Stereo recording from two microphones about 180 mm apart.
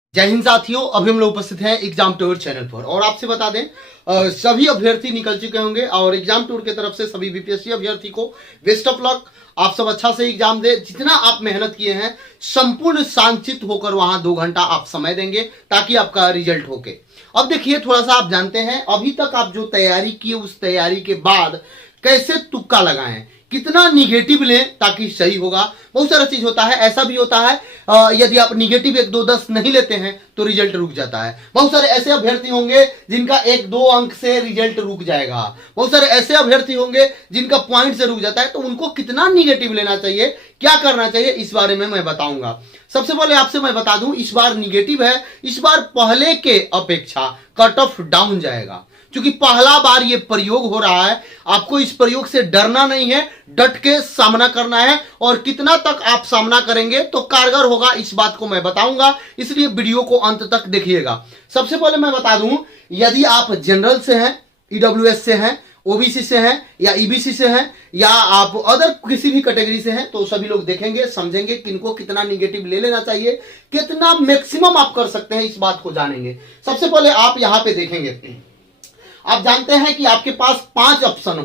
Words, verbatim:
जय हिंद साथियों, अभी हम लोग उपस्थित हैं एग्जाम टूर चैनल पर और आपसे बता दें आ, सभी अभ्यर्थी निकल चुके होंगे और एग्जाम टूर की तरफ से सभी बीपीएससी अभ्यर्थी को बेस्ट ऑफ लक। आप सब अच्छा से एग्जाम दे, जितना आप मेहनत किए हैं संपूर्ण शांतित होकर वहां दो घंटा आप समय देंगे ताकि आपका रिजल्ट होके। अब देखिए, थोड़ा सा आप जानते हैं अभी तक आप जो तैयारी किए उस तैयारी के बाद कैसे तुक्का लगाएं, कितना निगेटिव लें ताकि सही होगा। बहुत सारा चीज होता है, ऐसा भी होता है यदि आप निगेटिव एक दो दस नहीं लेते हैं तो रिजल्ट रुक जाता है। बहुत सारे ऐसे अभ्यर्थी होंगे जिनका एक दो अंक से रिजल्ट रुक जाएगा, बहुत सारे ऐसे अभ्यर्थी होंगे जिनका पॉइंट से रुक जाता है। तो उनको कितना निगेटिव लेना चाहिए, क्या करना चाहिए, इस बारे में मैं बताऊंगा। सबसे पहले आपसे मैं बता दूं, इस बार निगेटिव है, इस बार पहले के अपेक्षा कट ऑफ डाउन जाएगा क्योंकि पहला बार ये प्रयोग हो रहा है। आपको इस प्रयोग से डरना नहीं है, डट के सामना करना है और कितना तक आप सामना करेंगे तो कारगर होगा इस बात को मैं बताऊंगा, इसलिए वीडियो को अंत तक देखिएगा। सबसे पहले मैं बता दूं, यदि आप जनरल से हैं, ईडब्ल्यूएस से हैं, ओबीसी से हैं या ईबीसी से हैं या आप अदर किसी भी कैटेगरी से हैं तो सभी लोग देखेंगे, समझेंगे किनको कितना निगेटिव ले लेना चाहिए, कितना मैक्सिमम आप कर सकते हैं, इस बात को जानेंगे। सबसे पहले आप यहां पे देखेंगे, आप जानते हैं कि आपके पास पांच ऑप्शन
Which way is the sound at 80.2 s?
15° right (ahead or behind).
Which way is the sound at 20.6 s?
5° right (ahead or behind).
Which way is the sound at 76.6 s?
20° right (ahead or behind).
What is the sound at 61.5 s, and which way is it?
Speech, 5° right (ahead or behind).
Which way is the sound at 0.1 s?
5° right (ahead or behind).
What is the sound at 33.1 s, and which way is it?
Speech, 10° right (ahead or behind).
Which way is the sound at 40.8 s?
5° right (ahead or behind).